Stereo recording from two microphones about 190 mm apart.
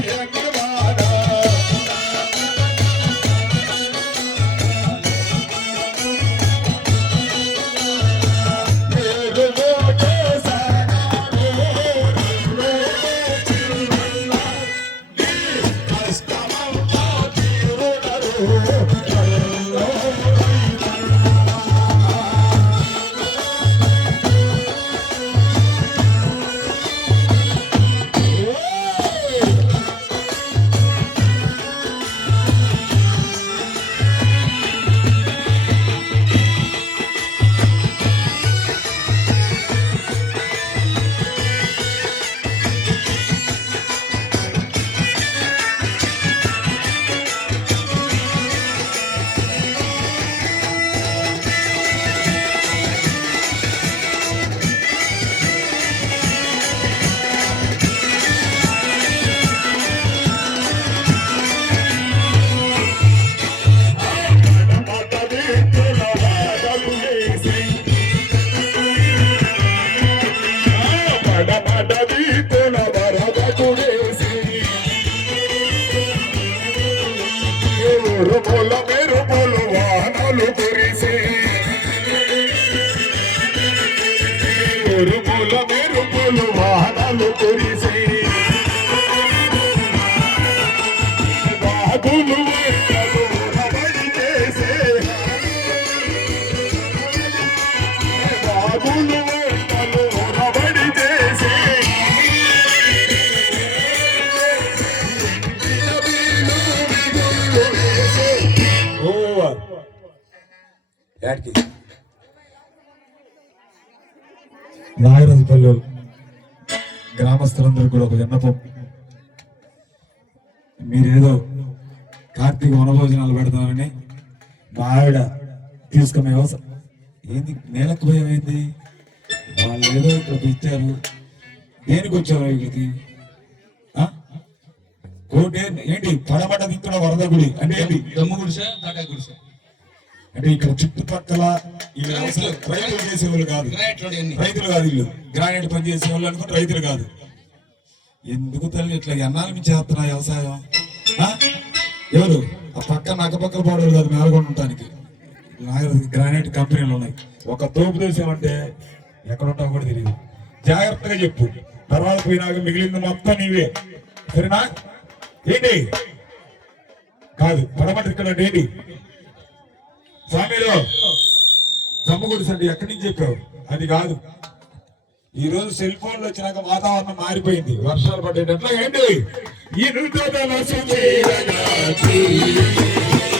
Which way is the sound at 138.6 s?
25° left (ahead or behind).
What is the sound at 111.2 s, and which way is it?
Speech, 65° right (ahead or behind).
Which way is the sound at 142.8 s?
85° right.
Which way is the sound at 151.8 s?
75° right (ahead or behind).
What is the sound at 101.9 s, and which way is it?
Music, 75° right (ahead or behind).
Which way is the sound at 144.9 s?
25° left (ahead or behind).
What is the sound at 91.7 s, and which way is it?
Speech, 40° left (ahead or behind).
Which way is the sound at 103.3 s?
70° right (ahead or behind).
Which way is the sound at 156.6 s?
Centre (ahead or behind).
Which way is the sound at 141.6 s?
80° right.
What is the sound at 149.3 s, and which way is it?
Speech, 75° right (ahead or behind).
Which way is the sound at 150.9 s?
75° right (ahead or behind).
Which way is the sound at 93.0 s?
50° left (ahead or behind).